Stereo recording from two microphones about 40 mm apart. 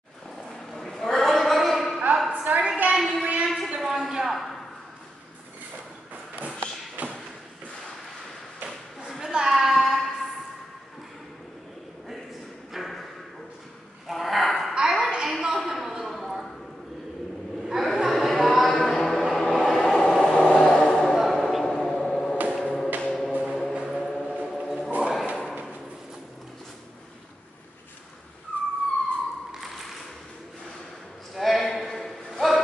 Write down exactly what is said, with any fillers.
All right, buddy, buddy. Oh, start again. You ran to the wrong jump. Just relax. I would angle him a little more. I would have my dog. Stay.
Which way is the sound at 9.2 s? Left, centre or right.
Centre.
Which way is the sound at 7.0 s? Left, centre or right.
Right.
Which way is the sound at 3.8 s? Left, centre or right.
Centre.